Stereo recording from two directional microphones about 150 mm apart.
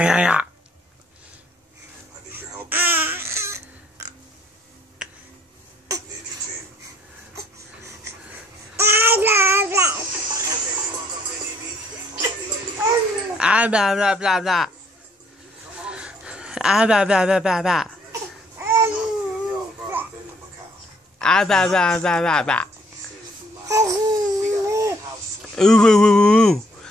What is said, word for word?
Yeah, yeah. I need your help. I need your team. Ah, blah, blah, blah, blah. Ah, blah, blah, blah, blah, blah. Ah, blah, blah, blah, blah, blah. Ooh, ooh, ooh, ooh.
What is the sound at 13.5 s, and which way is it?
Speech, 10° right (ahead or behind).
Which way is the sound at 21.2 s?
5° left (ahead or behind).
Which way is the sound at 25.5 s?
5° left (ahead or behind).